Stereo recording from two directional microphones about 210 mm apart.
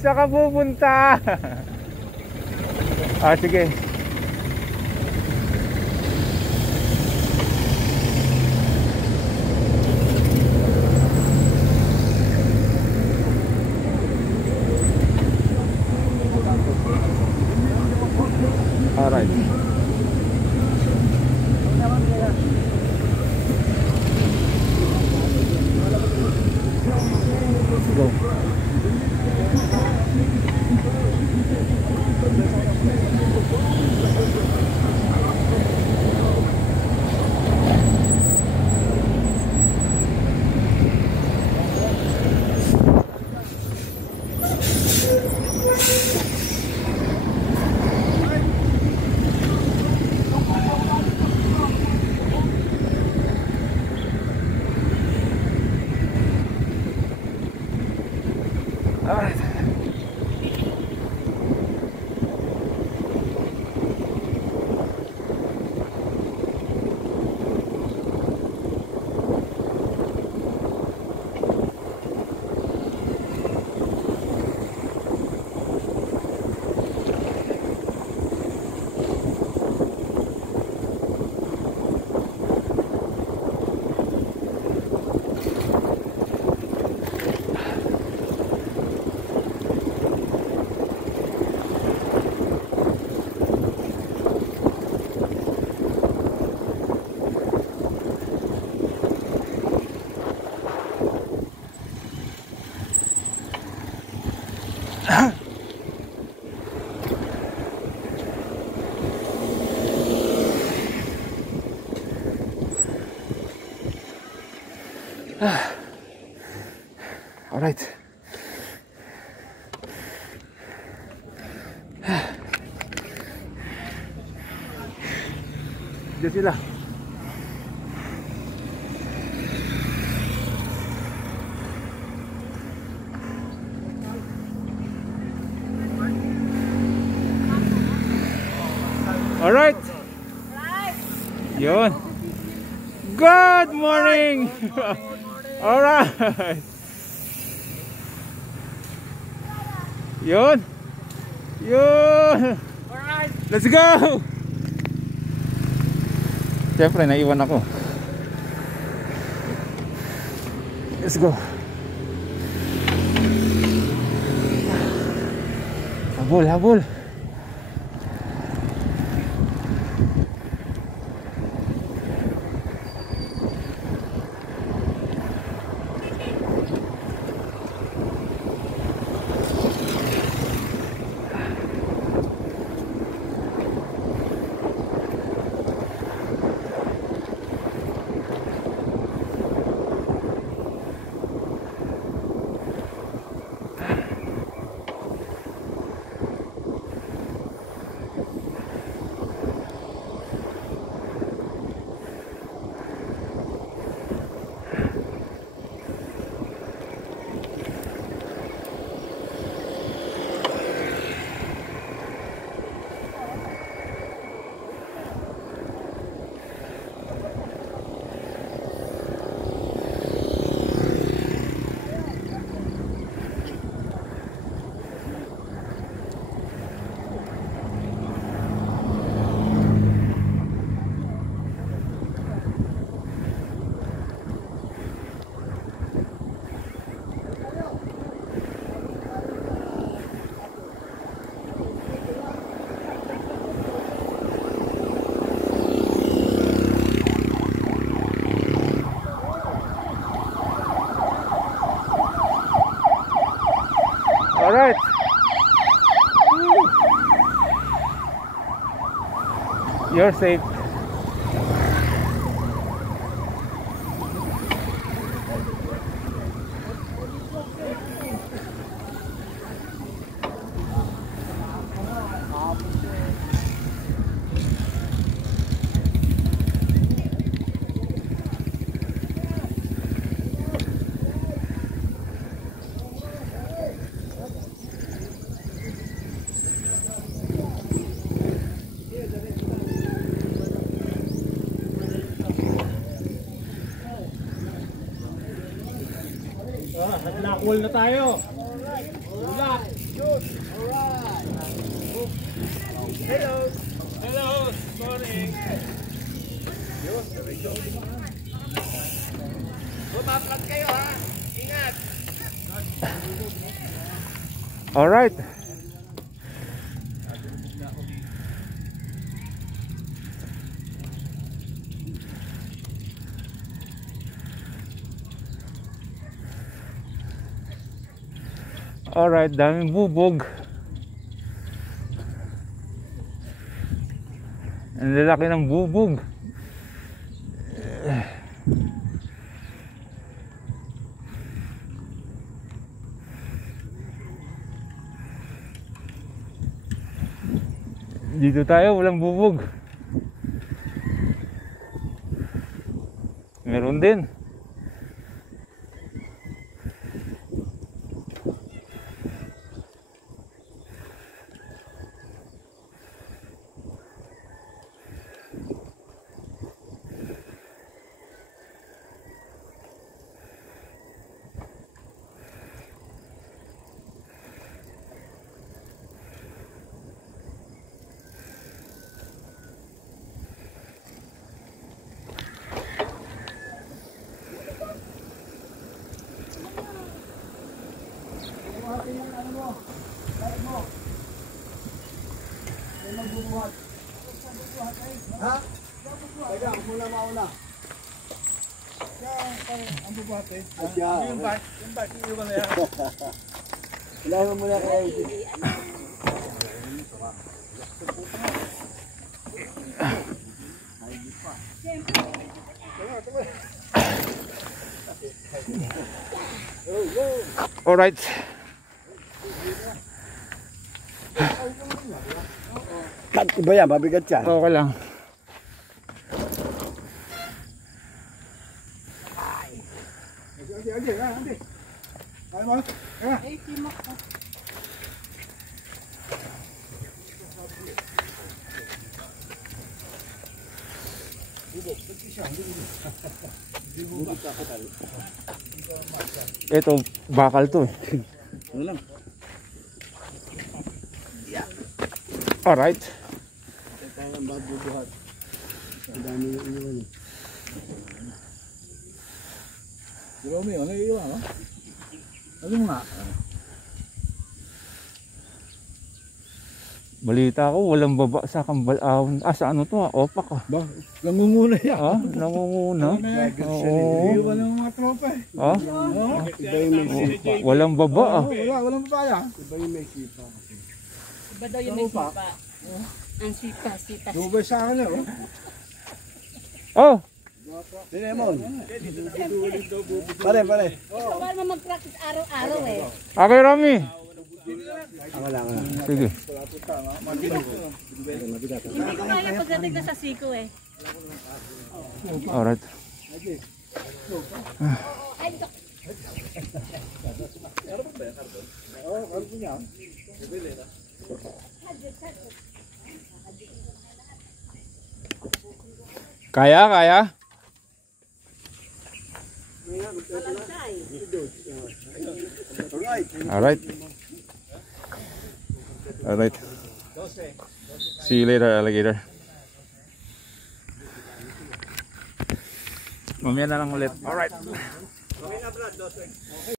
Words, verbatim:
Saka pupunta. Ah, sige. Alright. Let's go. Alright. All right. Diyan sila. All right. Yun. Good morning. All right. Yun. Yun. All right. Let's go. Siyempre naiwan ako. Let's go. Habol, habol. All right. You're safe. Ah, nag-black na tayo. Black. Good. Alright. Hello. Hello. Morning. Bumaplat kayo ha. Ingat. Alright. Alright, daming bubog. Ang lalaki ng bubog. Dito tayo, walang bubog. Meron din. Ha? Teka, muna mauna. Ang bubuhat eh. Yung bat, yung bat, yung bat na yan. Kailangan mo muna kayo. Alright. Iba yan, mabigat yan. Okay lang. Andi, andi, andi. Kaya mo? Kaya. Eh, simak ka. Ito, bakal to eh. Ano lang. Alright. Parang magbubuhat. Ang dami yung iwan eh. Si Romeo, ano yung iwan? Ano mo nga? Balita ko, walang baba sa Kambal-Ahon. Ah, sa ano to? Opak ah. Ba? Nangunguna yan. Ah, nangunguna? Oo. Iwan ng mga tropa eh. Ah? Iba yung may sipa. Walang baba ah. Wala, walang baba yan. Iba yung may sipa. Iba daw yung may sipa. Ang sipa, sipa. Dubay sa akin eh. Oh! Dinemon. Pare, pare. Ito ba naman mag-practice araw-araw eh. Okay, Romy. Ang lang. Sige. Hindi ko kaya pagdating na sa siko eh. Alright. Ay, ito. Karbon ba yan? Karbon? Oo, karbon yan. Bibili na. Kaya, kaya? Alright. Alright. See you later, alligator. Mamaya na lang ulit. Alright.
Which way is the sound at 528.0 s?
Centre (ahead or behind).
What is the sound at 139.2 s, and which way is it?
Vehicle, centre (ahead or behind).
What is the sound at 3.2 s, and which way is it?
Speech, 5° left (ahead or behind).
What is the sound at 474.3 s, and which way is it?
Speech, 55° left (ahead or behind).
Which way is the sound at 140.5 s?
Centre (ahead or behind).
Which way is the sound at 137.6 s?
55° right (ahead or behind).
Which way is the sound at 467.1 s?
5° left (ahead or behind).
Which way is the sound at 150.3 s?
5° left (ahead or behind).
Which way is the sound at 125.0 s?
55° left (ahead or behind).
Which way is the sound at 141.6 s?
5° left (ahead or behind).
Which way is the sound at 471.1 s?
30° left (ahead or behind).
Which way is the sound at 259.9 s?
Centre (ahead or behind).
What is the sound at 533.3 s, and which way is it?
Speech, 15° left (ahead or behind).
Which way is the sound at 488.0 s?
50° right (ahead or behind).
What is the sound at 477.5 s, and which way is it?
Speech, 10° left (ahead or behind).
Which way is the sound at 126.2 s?
5° left (ahead or behind).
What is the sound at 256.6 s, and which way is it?
Emergency vehicle, 50° left (ahead or behind).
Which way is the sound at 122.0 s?
Centre (ahead or behind).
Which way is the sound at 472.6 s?
15° right (ahead or behind).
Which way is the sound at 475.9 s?
40° left (ahead or behind).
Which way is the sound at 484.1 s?
50° left (ahead or behind).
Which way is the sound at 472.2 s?
Centre (ahead or behind).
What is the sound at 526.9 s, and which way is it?
Snake, 25° left (ahead or behind).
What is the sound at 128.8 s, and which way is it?
Vehicle, 30° right (ahead or behind).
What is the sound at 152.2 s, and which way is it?
Vehicle, 5° left (ahead or behind).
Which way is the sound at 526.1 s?
15° left (ahead or behind).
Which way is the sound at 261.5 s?
50° left (ahead or behind).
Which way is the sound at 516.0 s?
5° left (ahead or behind).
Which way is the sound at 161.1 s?
10° right (ahead or behind).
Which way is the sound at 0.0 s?
Centre (ahead or behind).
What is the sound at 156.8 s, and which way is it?
Speech, centre (ahead or behind).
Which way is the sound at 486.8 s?
5° right (ahead or behind).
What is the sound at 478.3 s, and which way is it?
Speech, 40° left (ahead or behind).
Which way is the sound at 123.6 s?
5° left (ahead or behind).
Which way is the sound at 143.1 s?
Centre (ahead or behind).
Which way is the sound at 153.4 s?
15° left (ahead or behind).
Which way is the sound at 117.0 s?
5° right (ahead or behind).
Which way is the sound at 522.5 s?
Centre (ahead or behind).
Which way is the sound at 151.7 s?
5° left (ahead or behind).